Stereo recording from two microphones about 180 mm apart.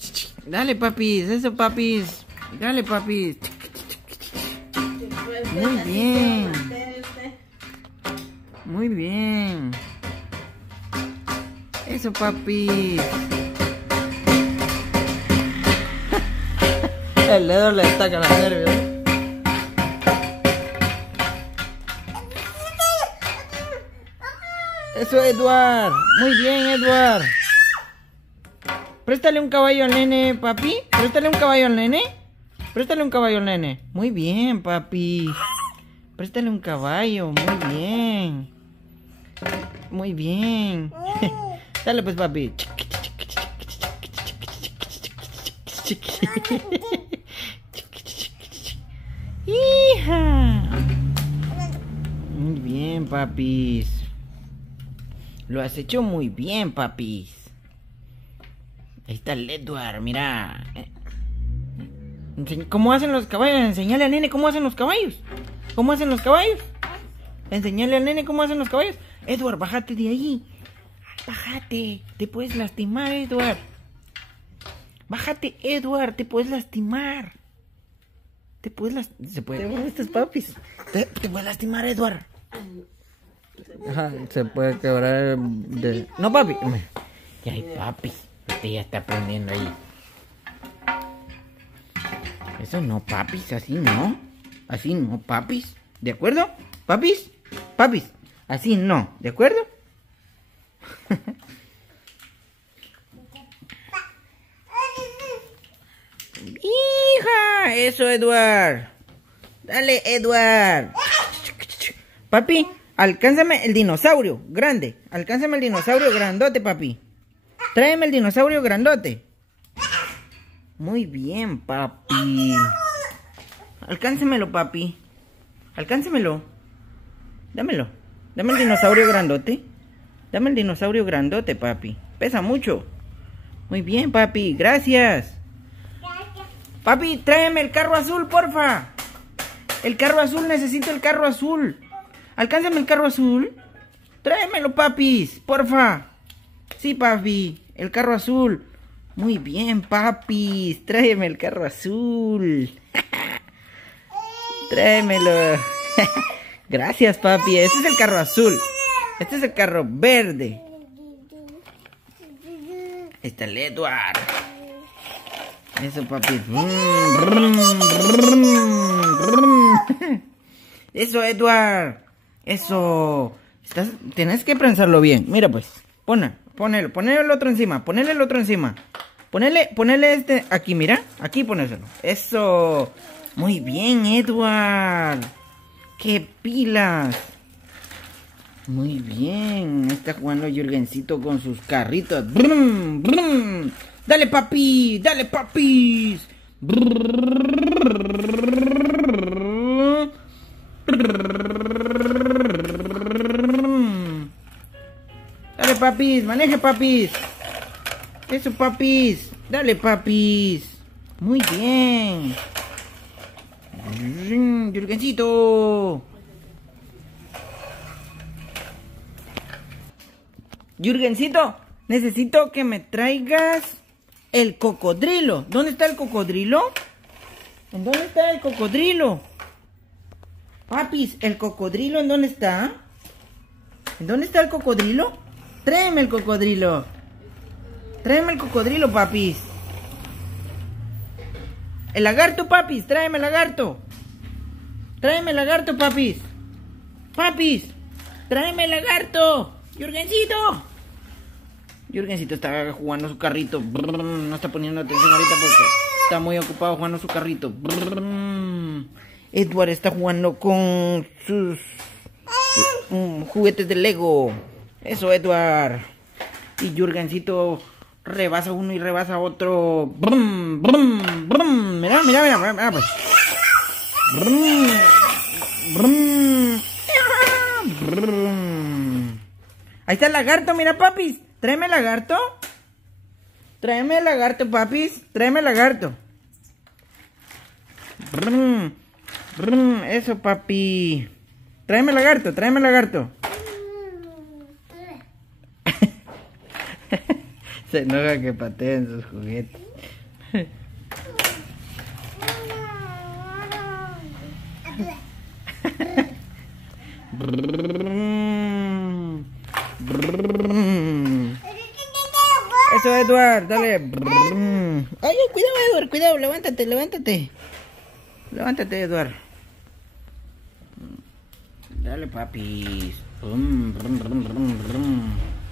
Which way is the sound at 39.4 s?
5° right (ahead or behind).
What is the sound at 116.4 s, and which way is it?
Speech, 20° left (ahead or behind).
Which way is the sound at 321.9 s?
10° left (ahead or behind).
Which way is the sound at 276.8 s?
20° left (ahead or behind).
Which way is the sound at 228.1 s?
20° right (ahead or behind).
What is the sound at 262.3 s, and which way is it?
Babbling, 15° left (ahead or behind).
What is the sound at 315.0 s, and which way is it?
Speech, 30° left (ahead or behind).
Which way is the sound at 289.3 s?
5° left (ahead or behind).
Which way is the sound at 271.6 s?
30° left (ahead or behind).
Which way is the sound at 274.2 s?
15° left (ahead or behind).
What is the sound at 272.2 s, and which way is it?
Speech, 10° left (ahead or behind).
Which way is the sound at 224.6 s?
35° left (ahead or behind).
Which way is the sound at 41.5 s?
Centre (ahead or behind).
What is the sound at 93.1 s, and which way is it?
Speech, 25° left (ahead or behind).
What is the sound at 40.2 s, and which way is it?
Speech, centre (ahead or behind).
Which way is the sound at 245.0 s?
5° left (ahead or behind).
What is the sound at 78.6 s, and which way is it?
Speech, 15° right (ahead or behind).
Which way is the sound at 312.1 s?
15° left (ahead or behind).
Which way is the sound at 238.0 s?
20° right (ahead or behind).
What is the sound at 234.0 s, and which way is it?
A woman's voice, 15° right (ahead or behind).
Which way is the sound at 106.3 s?
10° left (ahead or behind).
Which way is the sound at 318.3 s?
15° left (ahead or behind).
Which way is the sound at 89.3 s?
20° left (ahead or behind).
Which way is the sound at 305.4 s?
10° left (ahead or behind).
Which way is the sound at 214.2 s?
20° left (ahead or behind).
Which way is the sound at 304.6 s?
Centre (ahead or behind).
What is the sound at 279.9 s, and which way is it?
Speech, 10° left (ahead or behind).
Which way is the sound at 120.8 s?
15° left (ahead or behind).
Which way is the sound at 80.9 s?
30° right (ahead or behind).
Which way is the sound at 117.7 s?
25° left (ahead or behind).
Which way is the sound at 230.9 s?
25° right (ahead or behind).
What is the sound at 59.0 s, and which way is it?
Speech, 5° right (ahead or behind).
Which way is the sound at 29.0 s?
Centre (ahead or behind).